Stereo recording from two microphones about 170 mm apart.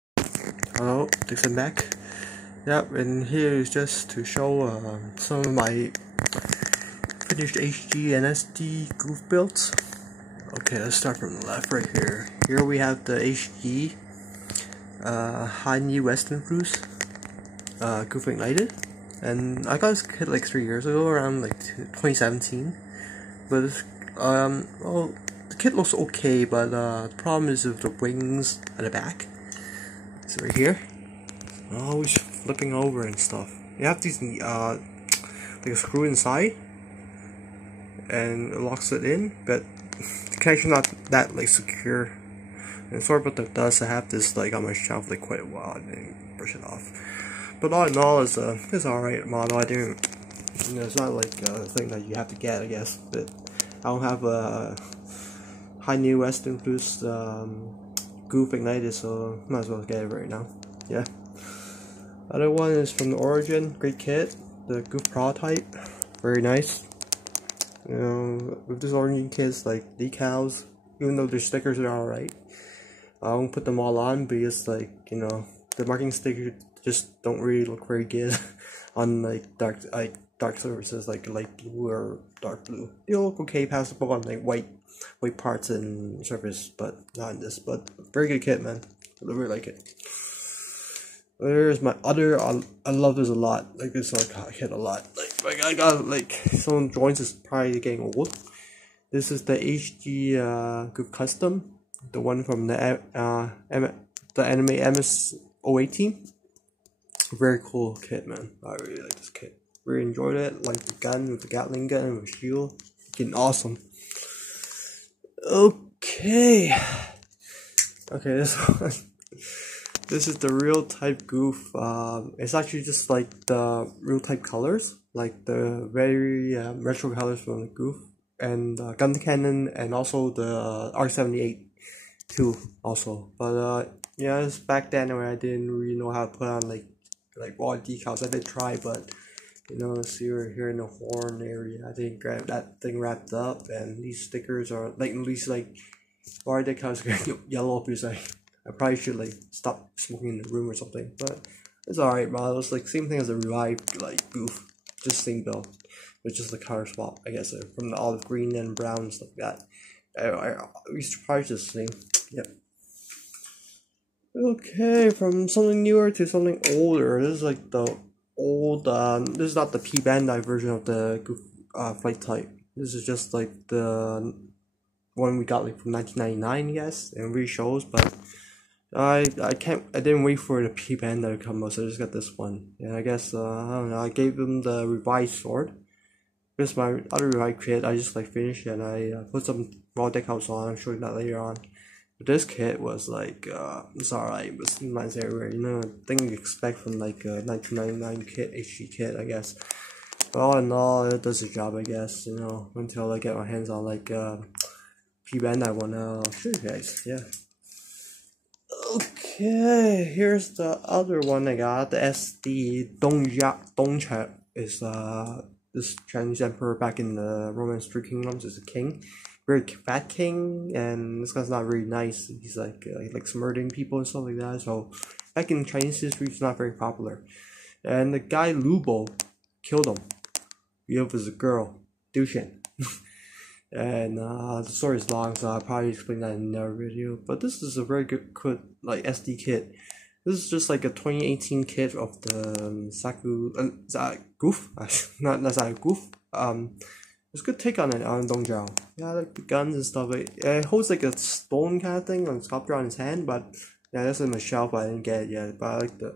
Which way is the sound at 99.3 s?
5° left (ahead or behind).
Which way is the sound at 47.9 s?
10° left (ahead or behind).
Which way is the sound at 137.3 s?
10° left (ahead or behind).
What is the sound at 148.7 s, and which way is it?
Speech, 10° left (ahead or behind).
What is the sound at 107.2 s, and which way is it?
Speech, 10° left (ahead or behind).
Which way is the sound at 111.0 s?
20° left (ahead or behind).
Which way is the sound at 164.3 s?
10° left (ahead or behind).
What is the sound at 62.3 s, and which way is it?
Speech, 5° left (ahead or behind).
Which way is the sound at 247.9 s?
20° left (ahead or behind).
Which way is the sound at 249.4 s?
Centre (ahead or behind).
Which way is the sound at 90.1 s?
10° left (ahead or behind).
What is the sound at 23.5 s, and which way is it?
Speech, 10° left (ahead or behind).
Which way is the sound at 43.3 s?
20° left (ahead or behind).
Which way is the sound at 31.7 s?
15° left (ahead or behind).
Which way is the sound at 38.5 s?
15° right (ahead or behind).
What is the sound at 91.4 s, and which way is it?
Speech, 10° left (ahead or behind).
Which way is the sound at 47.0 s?
15° left (ahead or behind).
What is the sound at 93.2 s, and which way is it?
Speech, 5° left (ahead or behind).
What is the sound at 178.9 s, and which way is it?
Speech, centre (ahead or behind).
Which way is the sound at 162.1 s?
Centre (ahead or behind).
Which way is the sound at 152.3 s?
5° right (ahead or behind).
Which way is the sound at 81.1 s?
5° right (ahead or behind).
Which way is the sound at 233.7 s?
Centre (ahead or behind).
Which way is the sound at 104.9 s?
Centre (ahead or behind).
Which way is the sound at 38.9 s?
5° left (ahead or behind).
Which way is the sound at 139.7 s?
5° left (ahead or behind).